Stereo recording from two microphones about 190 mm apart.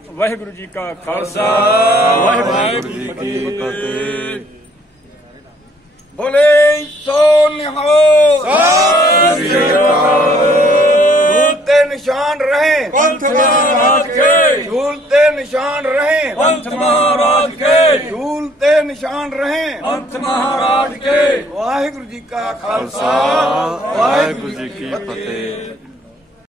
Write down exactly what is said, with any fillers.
ਵਾਹਿਗੁਰੂ ਜੀ ਕਾ ਖਾਲਸਾ ਵਾਹਿਗੁਰੂ ਜੀ ਕੀ ਫਤਿਹ। ਬੋਲੇ ਸੋ ਨਿਹਾਲ ਸਤਿ ਸ੍ਰੀ ਅਕਾਲ। झूल ते निशान रहे पंथ महाराज के, झूल ते निशान रहे पंथ महाराज के, झूल ते निशान रहे पंथ महाराज के। वाहिगुरू जी का खालसा वाहिगुरू जी की फतेह।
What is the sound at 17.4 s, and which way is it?
Chant, 30° left (ahead or behind).